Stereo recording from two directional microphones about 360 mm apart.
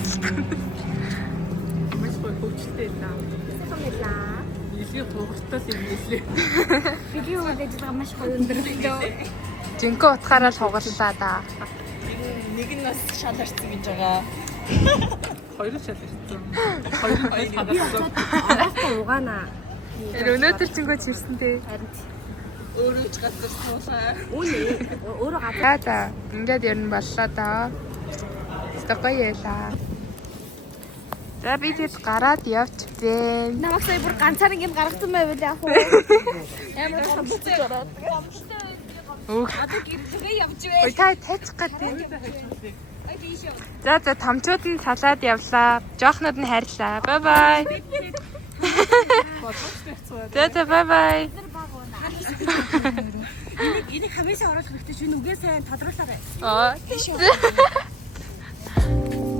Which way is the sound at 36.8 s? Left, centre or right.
Left.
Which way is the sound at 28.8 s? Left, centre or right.
Centre.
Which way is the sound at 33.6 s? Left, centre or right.
Left.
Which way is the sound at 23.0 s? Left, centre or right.
Left.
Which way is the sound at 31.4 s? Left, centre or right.
Centre.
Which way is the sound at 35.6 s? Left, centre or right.
Centre.